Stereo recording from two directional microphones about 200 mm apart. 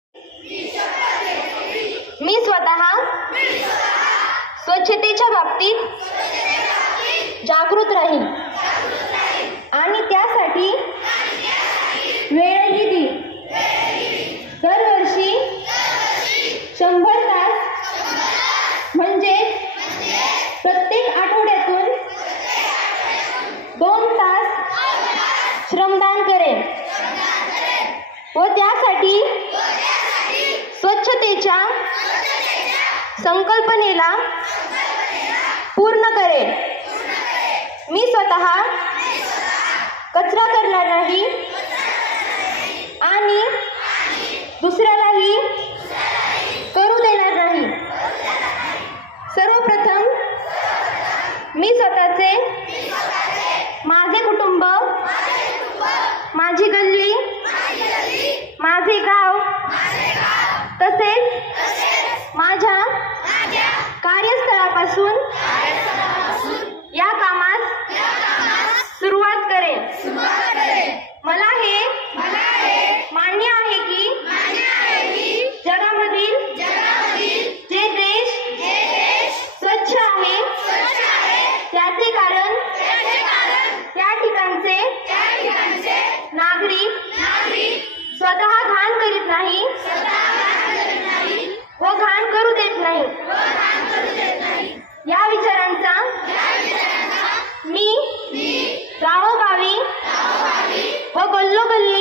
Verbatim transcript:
मी स्वतः स्वच्छतेच्या बाबतीत जागृत राहील आणि त्यासाठी वेळही देईन. दरवर्षी शंभर तास म्हणजे प्रत्येक आठवड्यातून दोन तास श्रमदान करेन व त्यासाठी स्वच्छतेच्या संकल्पनेला पूर्ण करेन. मी स्वतः कचरा करणार नाही आणि दुसऱ्यालाही करू देणार नाही. सर्वप्रथम मी स्वतःचे, माझे कुटुंब, माझी गल्ली, माझे गाव तसेच माझ्या कार्यस्थळापासून या कामास सुरुवात करेन. मला हे मान्य आहे की जगामधील जे देश स्वच्छ आहे त्याचे कारण त्या ठिकाणचे नागरिक स्वतः घाण करीत नाही व घाण करू देत नाही. या विचारांचा मी गावोगावी व गल्लोगल्ली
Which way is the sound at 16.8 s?
35° left (ahead or behind).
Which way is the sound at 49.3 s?
45° left (ahead or behind).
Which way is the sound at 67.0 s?
5° right (ahead or behind).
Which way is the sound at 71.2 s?
50° left (ahead or behind).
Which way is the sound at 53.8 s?
30° left (ahead or behind).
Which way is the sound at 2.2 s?
20° left (ahead or behind).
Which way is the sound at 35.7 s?
15° left (ahead or behind).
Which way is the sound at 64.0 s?
20° left (ahead or behind).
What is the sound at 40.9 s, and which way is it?
Child singing, 25° left (ahead or behind).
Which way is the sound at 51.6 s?
40° left (ahead or behind).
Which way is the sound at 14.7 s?
35° left (ahead or behind).